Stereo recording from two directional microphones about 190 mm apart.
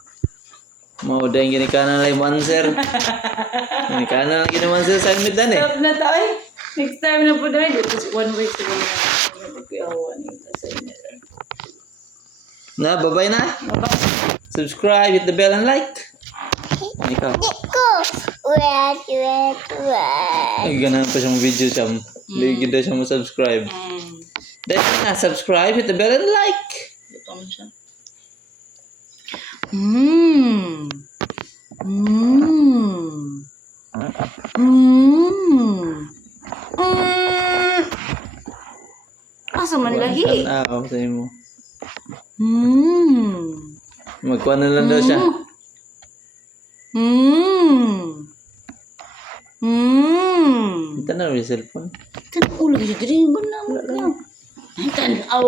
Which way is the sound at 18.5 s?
15° left (ahead or behind).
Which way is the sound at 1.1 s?
65° left (ahead or behind).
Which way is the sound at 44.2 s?
65° left (ahead or behind).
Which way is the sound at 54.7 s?
20° left (ahead or behind).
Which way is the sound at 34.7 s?
20° left (ahead or behind).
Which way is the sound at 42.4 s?
20° left (ahead or behind).